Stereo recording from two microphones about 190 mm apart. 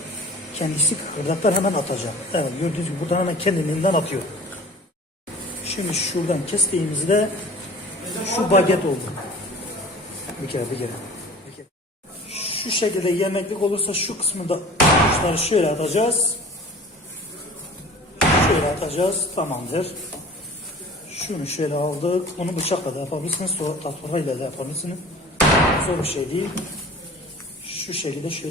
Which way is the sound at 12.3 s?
30° left (ahead or behind).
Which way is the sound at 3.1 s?
35° left (ahead or behind).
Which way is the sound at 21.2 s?
35° left (ahead or behind).